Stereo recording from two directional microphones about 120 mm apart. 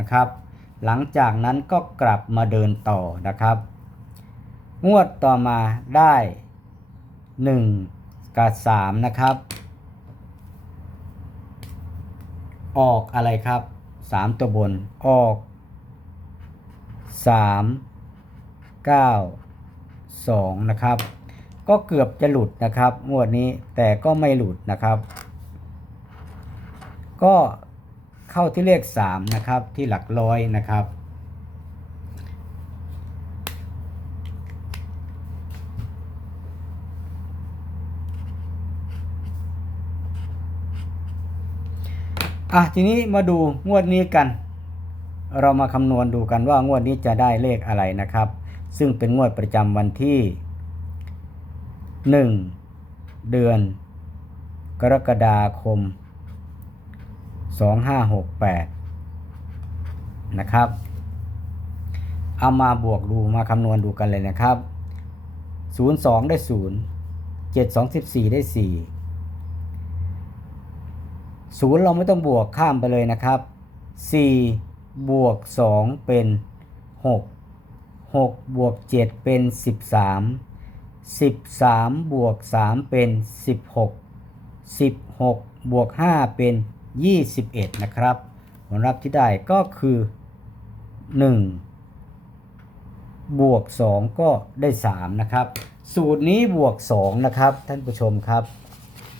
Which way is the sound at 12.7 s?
Centre (ahead or behind).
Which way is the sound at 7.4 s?
10° left (ahead or behind).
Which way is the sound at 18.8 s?
10° left (ahead or behind).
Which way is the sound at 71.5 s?
25° left (ahead or behind).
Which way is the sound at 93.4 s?
20° left (ahead or behind).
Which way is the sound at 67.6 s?
25° left (ahead or behind).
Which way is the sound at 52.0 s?
15° left (ahead or behind).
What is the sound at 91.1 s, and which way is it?
Speech, 15° left (ahead or behind).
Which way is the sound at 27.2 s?
15° left (ahead or behind).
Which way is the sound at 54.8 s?
15° left (ahead or behind).